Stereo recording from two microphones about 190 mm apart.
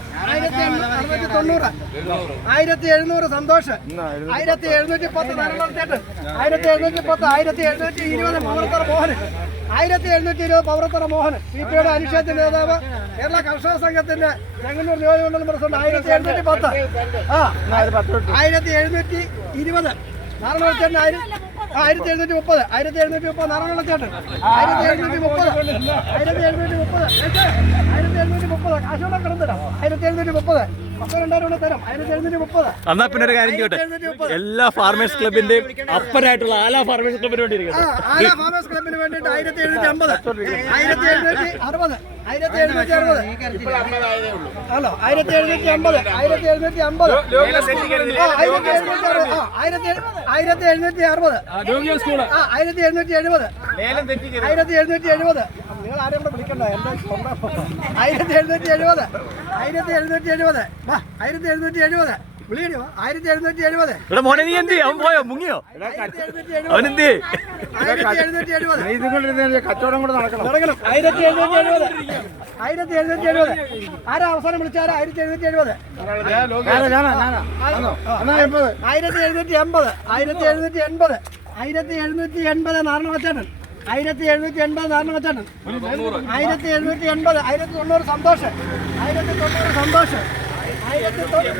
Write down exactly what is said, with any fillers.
ആയിരത്തി അറുന്നൂറ്റി തൊണ്ണൂറ് ആയിരത്തി എഴുന്നൂറ് സന്തോഷ് ആയിരത്തി എഴുന്നൂറ്റി പത്ത് നാരായണച്ചേട്ടൻ ആയിരത്തി എഴുന്നൂറ്റി പത്ത് ആയിരത്തി എഴുന്നൂറ്റി ഇരുപത് പവർത്തറ മോഹന് ആയിരത്തി എഴുന്നൂറ്റി ഇരുപത് പവർത്തറ മോഹന് സി പി ഐയുടെ അനിശ്ചയത്തിന്റെ നേതാവ് കേരള കർഷക സംഘത്തിന്റെ ചെങ്ങന്നൂർ നിയോജകമണ്ഡലം പ്രസിഡന്റ് ആയിരത്തി എഴുന്നൂറ്റി പത്ത് ആ ആയിരത്തി എഴുന്നൂറ്റി ഇരുപത് നാരായണച്ചേട്ടൻ ആയിരത്തി എഴുന്നൂറ്റി മുപ്പത് ആയിരത്തി എഴുന്നൂറ്റി മുപ്പത് നാരായണച്ചേട്ടൻ ആയിരത്തി എഴുന്നൂറ്റി മുപ്പത് ആയിരത്തി എഴുന്നൂറ്റി മുപ്പത് ആയിരത്തി എഴുന്നൂറ്റി മുപ്പത് കാശോടെ കിടന്നിടാം ആയിരത്തി എഴുന്നൂറ്റി മുപ്പത് പത്ത് രണ്ടായിരം തരാം ആയിരത്തി എഴുന്നൂറ്റി മുപ്പത്. എന്നാ പിന്നെ ഒരു കാര്യം ചെയ്യട്ടെ, എല്ലാ ഫാർമേഴ്സ് ക്ലബിന്റെയും അപ്പനായിട്ടുള്ള ആലാ ഫാർമേഴ്സ് ക്ലബിന് വേണ്ടി ആലാ ഫാർമേഴ്സ് ക്ലബിന് വേണ്ടിയിട്ട് ആയിരത്തി എഴുന്നൂറ്റി അമ്പത് ആയിരത്തി എഴുന്നൂറ്റി അറുപത് ആയിരത്തി എഴുന്നൂറ്റി അറുപത് ഹലോ ആയിരത്തി എഴുന്നൂറ്റി അമ്പത് ആയിരത്തി എഴുന്നൂറ്റി അമ്പത് ആയിരത്തി എഴുന്നൂറ്റി അറുപത് ആയിരത്തി എഴുന്നൂറ്റി അറുപത് ആയിരത്തി എഴുന്നൂറ്റി എഴുപത് ആയിരത്തി എഴുന്നൂറ്റി എഴുപത് നിങ്ങൾ ആരെയും കൂടെ വിളിക്കണ്ട എന്താ ആയിരത്തി എഴുന്നൂറ്റി എഴുപത് ആയിരത്തി എഴുന്നൂറ്റി എഴുപത് ആയിരത്തി എഴുന്നൂറ്റി എഴുപത് വിളിയോ ആയിരത്തി എഴുന്നൂറ്റി എഴുപത് മുങ്ങിയോ ആയിരത്തി എഴുന്നൂറ്റി എഴുപത് കച്ചവടം കൂടെ നടക്കണം ആയിരത്തി എഴുന്നൂറ്റി എഴുപത് ആയിരത്തി എഴുന്നൂറ്റി എഴുപത് ആരാ അവസാനം വിളിച്ചാരാ ആയിരത്തി എഴുന്നൂറ്റി എഴുപത് ആയിരത്തി എഴുന്നൂറ്റി എൺപത് ആയിരത്തി എഴുന്നൂറ്റി എൺപത് ആയിരത്തി എഴുന്നൂറ്റി എൺപത് നാരായണച്ചേട്ടൻ ആയിരത്തി എഴുന്നൂറ്റി എൺപത് നാരായണച്ചേട്ടൻ ആയിരത്തി എഴുന്നൂറ്റി എൺപത് ആയിരത്തി തൊണ്ണൂറ് സന്തോഷ് ആയിരത്തി തൊണ്ണൂറ് സന്തോഷ് ആയിരത്തി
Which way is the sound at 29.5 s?
Centre (ahead or behind).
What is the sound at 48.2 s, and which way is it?
Speech, 45° left (ahead or behind).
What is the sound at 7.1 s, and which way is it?
Speech, centre (ahead or behind).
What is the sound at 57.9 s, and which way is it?
Speech, 45° left (ahead or behind).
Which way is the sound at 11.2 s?
35° left (ahead or behind).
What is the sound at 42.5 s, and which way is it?
Speech, 75° left (ahead or behind).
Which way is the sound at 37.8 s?
80° left.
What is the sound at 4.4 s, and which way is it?
Speech, 50° left (ahead or behind).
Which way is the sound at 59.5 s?
65° left (ahead or behind).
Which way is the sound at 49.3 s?
50° left (ahead or behind).